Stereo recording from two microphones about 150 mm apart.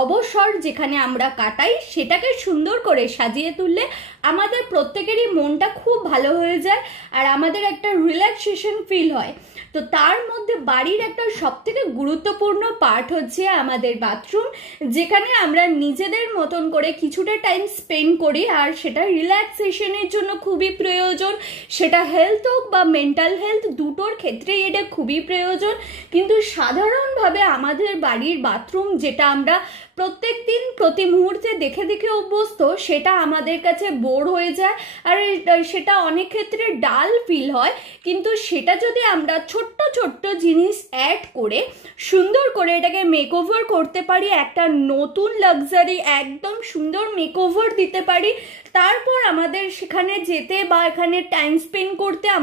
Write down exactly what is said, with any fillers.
অবসর যেখানে আমরা কাটাই সেটাকে সুন্দর করে সাজিয়ে তুললে আমাদের প্রত্যেকেরই মনটা খুব ভালো হয়ে যায় আর আমাদের একটা রিল্যাক্সেশন ফিল হয়। তো তার মধ্যে বাড়ির একটা সবথেকে গুরুত্বপূর্ণ পার্ট হচ্ছে আমাদের বাথরুম, যেখানে আমরা নিজেদের মতন করে কিছুটা টাইম স্পেন্ড করি আর সেটা রিল্যাক্সেশনের জন্য খুবই প্রয়োজন। সেটা হেলথ হোক বা মেন্টাল হেলথ, দুটোর ক্ষেত্রেই এটা খুবই প্রয়োজন। কিন্তু সাধারণভাবে আমাদের বাড়ির বাথরুম যেটা আমরা প্রত্যেক দিন প্রতি মুহূর্তে দেখে দেখে অভ্যস্ত, সেটা আমাদের কাছে বোর হয়ে যায় আর সেটা অনেক ক্ষেত্রে ডাল ফিল হয়। কিন্তু সেটা যদি আমরা ছোট্ট ছোট্ট জিনিস অ্যাড করে সুন্দর করে এটাকে মেকওভার করতে পারি, একটা নতুন লাক্সারি একদম সুন্দর মেকওভার দিতে পারি, তারপর আমাদের সেখানে যেতে বা এখানে টাইম স্পেন্ড করতে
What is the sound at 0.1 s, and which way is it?
A woman's voice, 45° right (ahead or behind).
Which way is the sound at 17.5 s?
45° right (ahead or behind).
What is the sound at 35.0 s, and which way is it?
A woman's voice, 45° right (ahead or behind).